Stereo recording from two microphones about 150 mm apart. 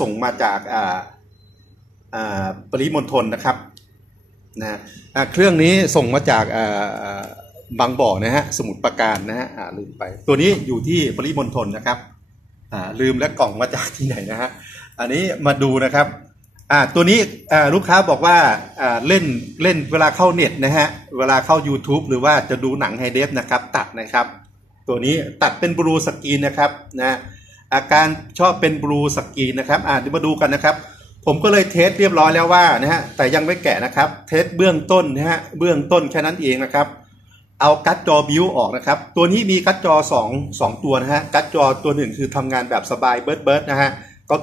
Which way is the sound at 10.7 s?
15° right (ahead or behind).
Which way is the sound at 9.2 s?
10° left (ahead or behind).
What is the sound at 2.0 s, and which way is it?
Speech, 10° right (ahead or behind).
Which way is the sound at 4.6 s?
15° right (ahead or behind).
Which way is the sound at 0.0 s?
15° right (ahead or behind).